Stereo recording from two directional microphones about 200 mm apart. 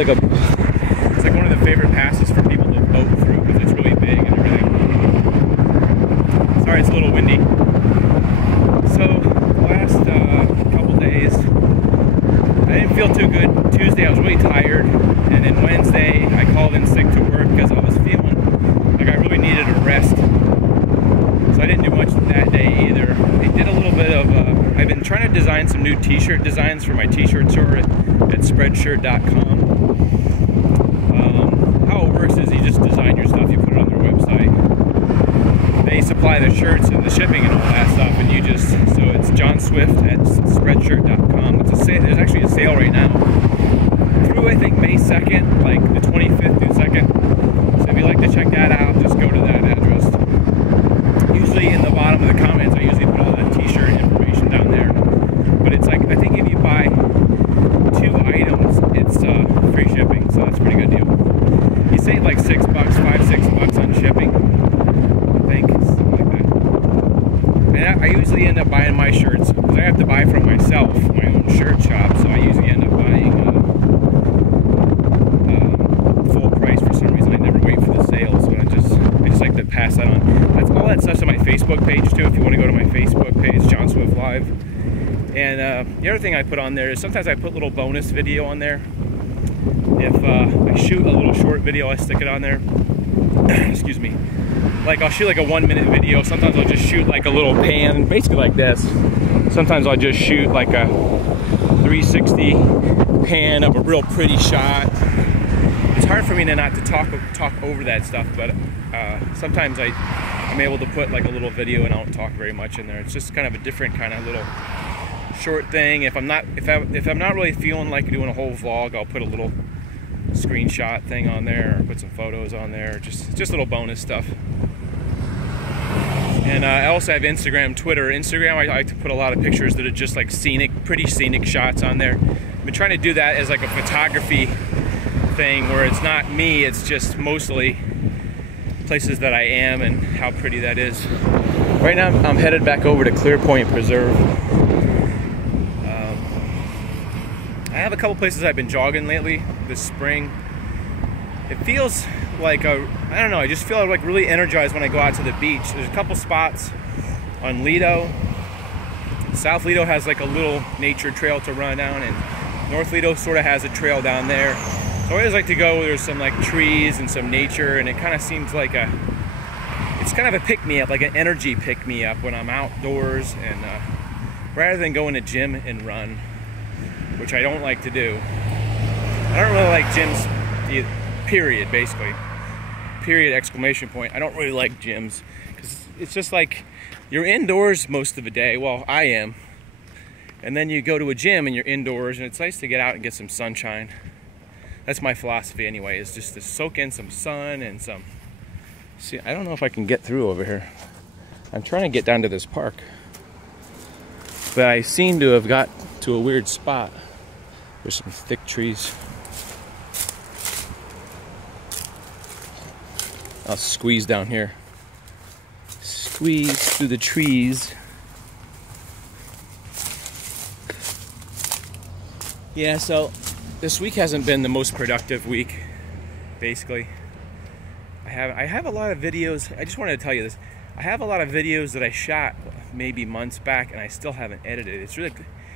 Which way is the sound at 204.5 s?
15° right (ahead or behind).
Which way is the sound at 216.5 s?
15° right (ahead or behind).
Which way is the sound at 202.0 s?
15° right (ahead or behind).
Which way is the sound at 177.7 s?
45° right (ahead or behind).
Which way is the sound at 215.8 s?
25° right (ahead or behind).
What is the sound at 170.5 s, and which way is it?
Speech, 5° right (ahead or behind).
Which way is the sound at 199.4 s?
45° left (ahead or behind).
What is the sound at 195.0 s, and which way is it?
Speech, 10° right (ahead or behind).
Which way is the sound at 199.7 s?
20° left (ahead or behind).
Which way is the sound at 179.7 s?
10° right (ahead or behind).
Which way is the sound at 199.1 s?
30° left (ahead or behind).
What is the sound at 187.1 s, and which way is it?
Speech, 5° right (ahead or behind).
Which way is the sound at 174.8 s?
10° right (ahead or behind).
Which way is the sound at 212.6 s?
25° right (ahead or behind).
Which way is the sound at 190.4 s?
10° right (ahead or behind).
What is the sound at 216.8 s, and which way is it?
Speech, 25° right (ahead or behind).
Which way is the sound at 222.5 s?
35° right (ahead or behind).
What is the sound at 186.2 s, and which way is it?
Speech, 5° left (ahead or behind).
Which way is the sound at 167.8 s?
5° right (ahead or behind).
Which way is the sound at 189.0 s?
10° right (ahead or behind).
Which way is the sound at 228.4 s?
5° right (ahead or behind).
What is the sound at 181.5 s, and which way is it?
Speech, 5° right (ahead or behind).